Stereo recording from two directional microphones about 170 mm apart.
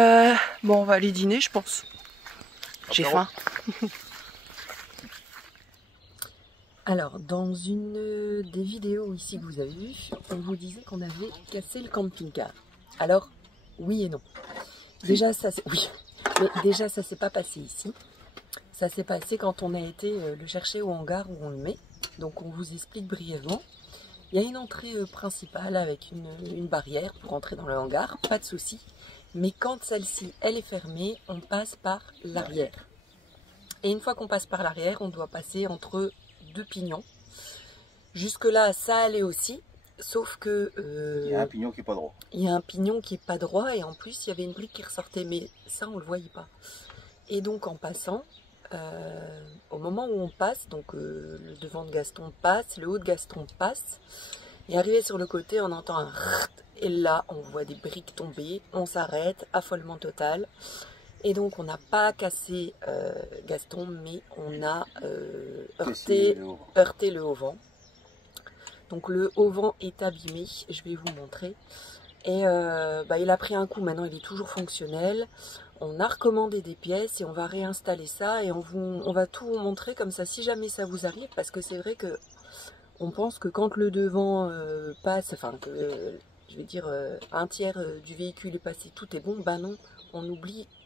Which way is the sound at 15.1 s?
30° left (ahead or behind).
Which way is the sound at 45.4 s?
25° left (ahead or behind).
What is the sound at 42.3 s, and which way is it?
Speech, 30° left (ahead or behind).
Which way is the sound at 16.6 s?
25° left (ahead or behind).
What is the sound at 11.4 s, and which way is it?
Speech, 30° left (ahead or behind).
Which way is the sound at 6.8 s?
25° left (ahead or behind).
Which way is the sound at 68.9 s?
25° left (ahead or behind).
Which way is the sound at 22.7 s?
30° left (ahead or behind).